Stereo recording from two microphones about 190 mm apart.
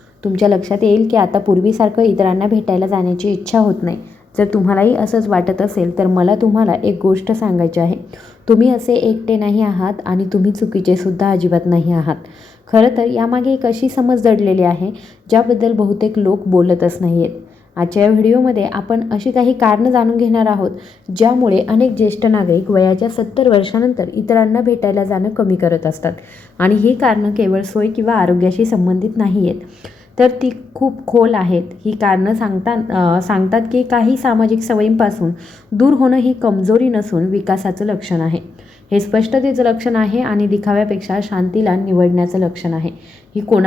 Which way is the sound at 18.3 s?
20° right (ahead or behind).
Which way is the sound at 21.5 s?
Centre (ahead or behind).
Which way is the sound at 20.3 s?
20° right (ahead or behind).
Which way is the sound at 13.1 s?
20° right (ahead or behind).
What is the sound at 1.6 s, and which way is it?
A woman's voice, centre (ahead or behind).